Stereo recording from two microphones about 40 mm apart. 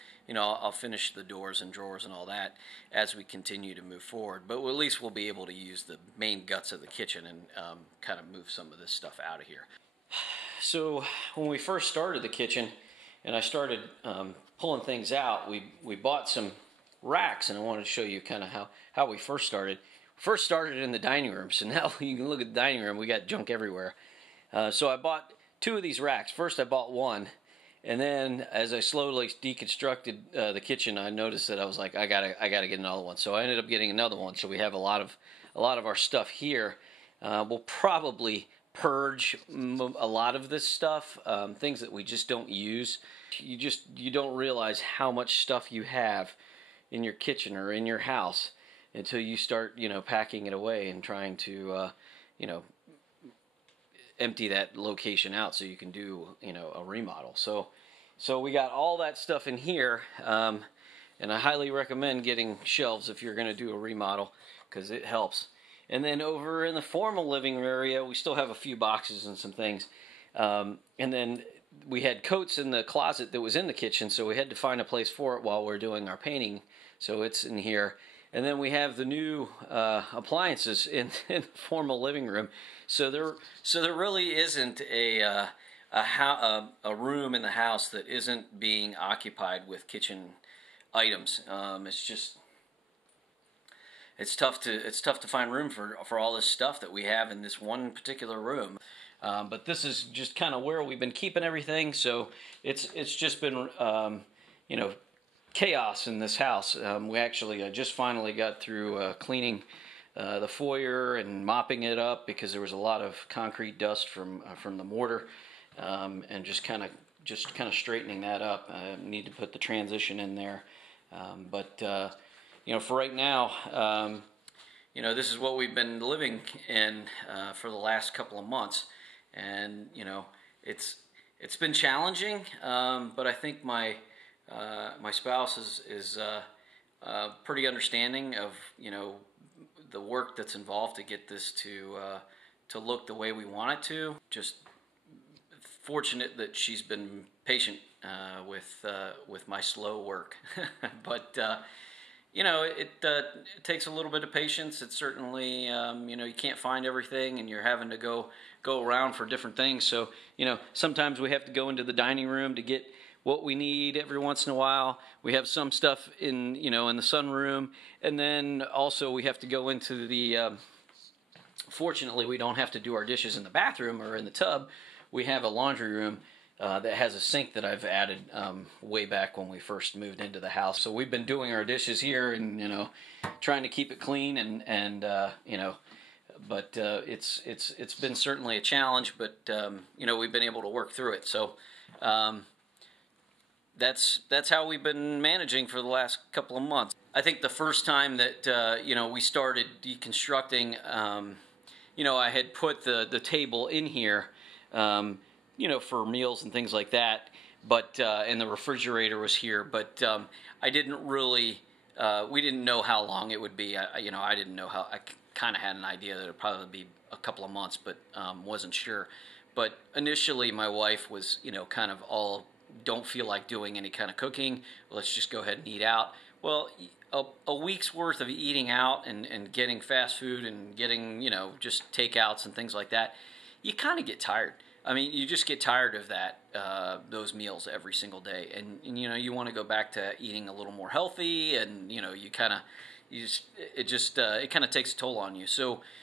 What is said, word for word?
you know, I'll finish the doors and drawers and all that as we continue to move forward. But at least we'll be able to use the main guts of the kitchen and um, kind of move some of this stuff out of here. So when we first started the kitchen and I started um, pulling things out, we, we bought some racks, and I wanted to show you kind of how, how we first started. First started in the dining room, so now you can look at the dining room, we got junk everywhere. Uh, so I bought two of these racks. First I bought one, and then as I slowly deconstructed uh, the kitchen, I noticed that I was like, I gotta, I gotta get another one. So I ended up getting another one. So we have a lot of, a lot of our stuff here. Uh, we'll probably purge a lot of this stuff, um, things that we just don't use. You just, you don't realize how much stuff you have in your kitchen or in your house until you start, you know, packing it away and trying to, uh, you know, empty that location out so you can do, you know, a remodel. So, so we got all that stuff in here, um, and I highly recommend getting shelves if you're going to do a remodel, because it helps. And then over in the formal living area, we still have a few boxes and some things. Um, and then we had coats in the closet that was in the kitchen, so we had to find a place for it while we're doing our painting. So it's in here. And then we have the new uh, appliances in, in the formal living room. So there, so there really isn't a, uh, a, a, a room in the house that isn't being occupied with kitchen items. Um, it's just, it's tough to, it's tough to find room for, for all this stuff that we have in this one particular room. Um, but this is just kind of where we've been keeping everything. So it's, it's just been, um, you know, chaos in this house. Um, we actually uh, just finally got through uh, cleaning uh, the foyer and mopping it up because there was a lot of concrete dust from uh, from the mortar, um, and just kind of just kind of straightening that up. I need to put the transition in there, um, but uh, you know, for right now, um, you know, this is what we've been living in uh, for the last couple of months, and you know, it's it's been challenging, um, but I think my Uh, my spouse is, is uh, uh, pretty understanding of, you know, the work that's involved to get this to uh, to look the way we want it to. Just fortunate that she's been patient uh, with uh, with my slow work. But uh, you know, it, uh, it takes a little bit of patience. It's certainly, um, you know, you can't find everything, and you're having to go go around for different things. So you know, sometimes we have to go into the dining room to get what we need every once in a while. We have some stuff in, you know, in the sunroom, and then also we have to go into the, um, fortunately we don't have to do our dishes in the bathroom or in the tub. We have a laundry room uh, that has a sink that I've added um, way back when we first moved into the house. So we've been doing our dishes here and, you know, trying to keep it clean and, and uh, you know, but uh, it's, it's, it's been certainly a challenge, but, um, you know, we've been able to work through it. So, um, That's that's how we've been managing for the last couple of months. I think the first time that uh, you know, we started deconstructing, um, you know, I had put the the table in here, um, you know, for meals and things like that. But uh, and the refrigerator was here, but um, I didn't really. Uh, we didn't know how long it would be. I, you know, I didn't know how. I kind of had an idea that it'd probably be a couple of months, but um, wasn't sure. But initially, my wife was, you know, kind of all, don't feel like doing any kind of cooking, let's just go ahead and eat out. Well, a, a week's worth of eating out and, and getting fast food and getting, you know, just takeouts and things like that, you kind of get tired. I mean, you just get tired of that, uh, those meals every single day. And, and you know, you want to go back to eating a little more healthy, and, you know, you kind of, you just, it just, uh, it kind of takes a toll on you. So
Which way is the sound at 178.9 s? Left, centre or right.
Centre.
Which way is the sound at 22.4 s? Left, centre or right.
Right.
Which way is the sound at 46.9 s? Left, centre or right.
Right.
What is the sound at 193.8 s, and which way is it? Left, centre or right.
Speech, left.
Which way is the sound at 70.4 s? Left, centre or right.
Right.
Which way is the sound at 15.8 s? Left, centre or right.
Right.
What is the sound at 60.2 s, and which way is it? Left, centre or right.
Speech, right.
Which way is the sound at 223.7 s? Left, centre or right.
Centre.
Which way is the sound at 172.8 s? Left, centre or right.
Right.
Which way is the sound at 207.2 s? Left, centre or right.
Centre.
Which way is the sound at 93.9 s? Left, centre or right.
Centre.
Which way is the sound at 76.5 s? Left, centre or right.
Right.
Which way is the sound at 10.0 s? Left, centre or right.
Right.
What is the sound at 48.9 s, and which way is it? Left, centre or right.
Speech, right.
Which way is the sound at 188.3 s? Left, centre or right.
Centre.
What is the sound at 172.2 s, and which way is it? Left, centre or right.
Speech, right.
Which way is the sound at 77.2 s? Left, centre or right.
Right.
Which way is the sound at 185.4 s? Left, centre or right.
Right.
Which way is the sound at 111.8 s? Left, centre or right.
Right.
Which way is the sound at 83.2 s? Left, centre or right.
Centre.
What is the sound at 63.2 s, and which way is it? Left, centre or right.
Speech, right.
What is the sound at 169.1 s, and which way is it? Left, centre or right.
Speech, right.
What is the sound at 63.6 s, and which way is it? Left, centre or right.
Speech, centre.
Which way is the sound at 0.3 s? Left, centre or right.
Left.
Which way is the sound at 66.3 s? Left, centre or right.
Right.